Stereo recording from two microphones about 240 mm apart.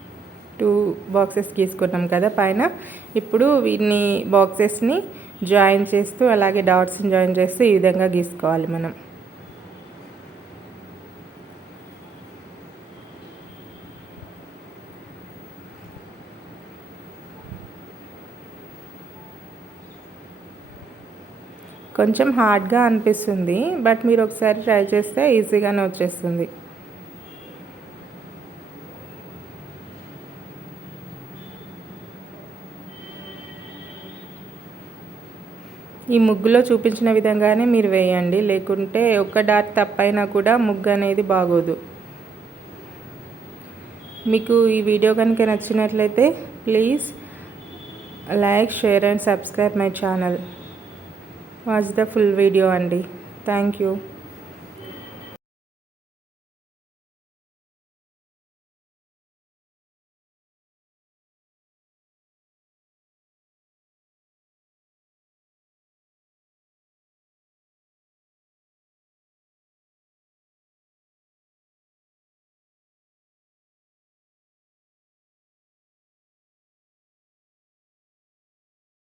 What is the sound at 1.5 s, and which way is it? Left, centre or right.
A woman's voice, centre.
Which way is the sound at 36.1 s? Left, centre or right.
Centre.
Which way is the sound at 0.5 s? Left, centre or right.
Centre.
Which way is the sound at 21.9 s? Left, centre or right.
Centre.